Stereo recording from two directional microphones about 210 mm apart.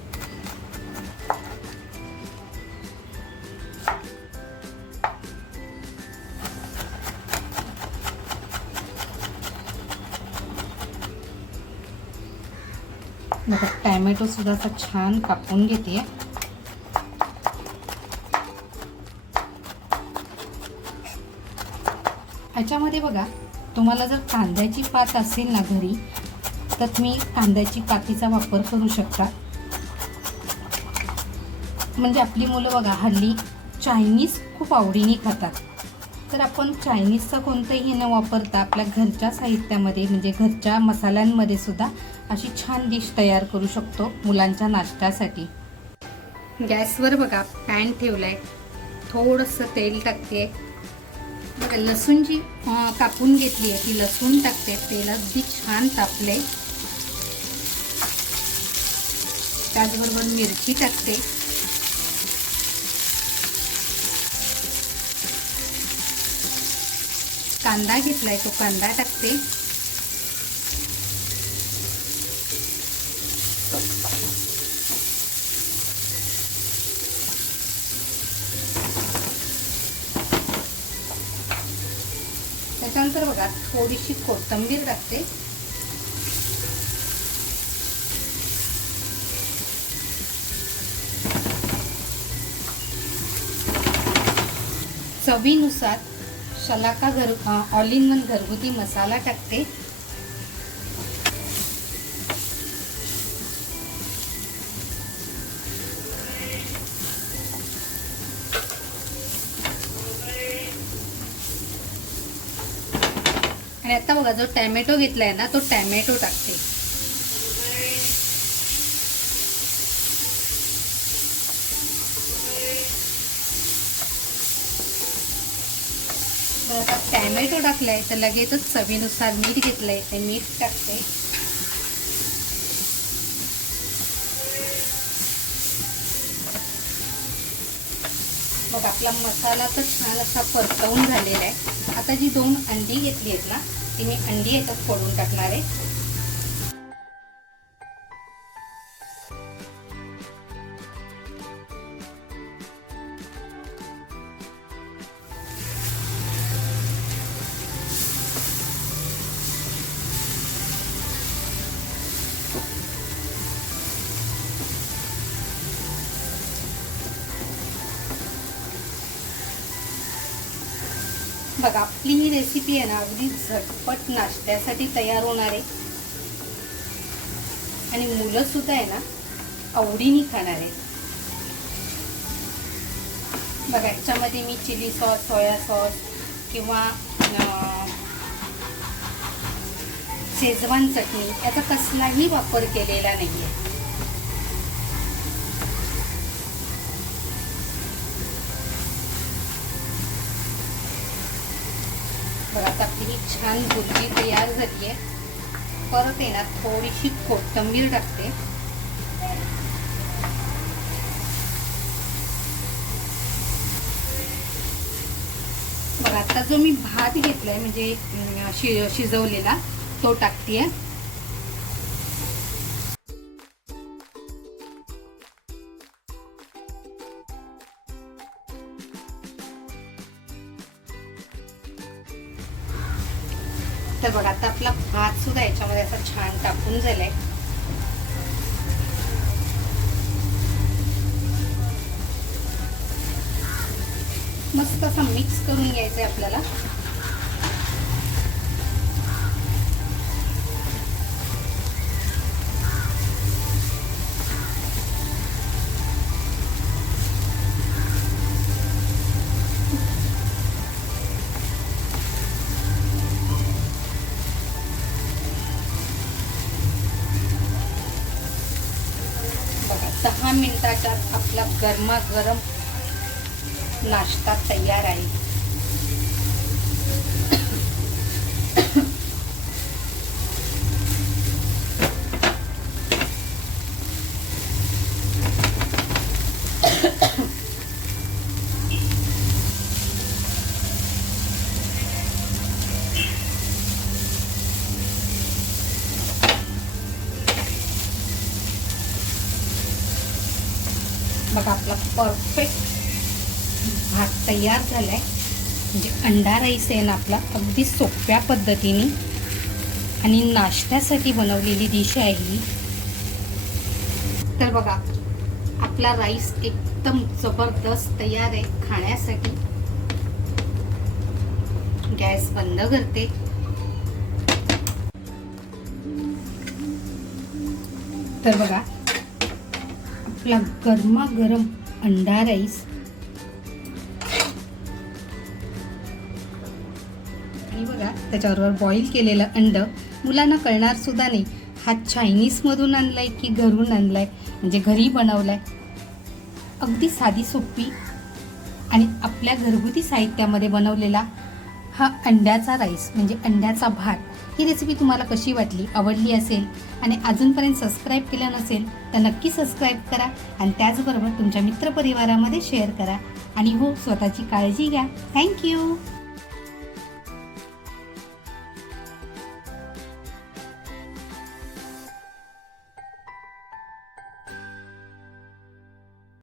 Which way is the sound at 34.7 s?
30° right (ahead or behind).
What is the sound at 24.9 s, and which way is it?
Speech, 30° right (ahead or behind).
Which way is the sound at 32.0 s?
30° right (ahead or behind).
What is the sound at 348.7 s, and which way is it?
A woman's voice, 30° left (ahead or behind).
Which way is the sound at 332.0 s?
30° left (ahead or behind).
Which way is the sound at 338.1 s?
25° left (ahead or behind).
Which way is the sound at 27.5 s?
30° right (ahead or behind).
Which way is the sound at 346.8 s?
30° left (ahead or behind).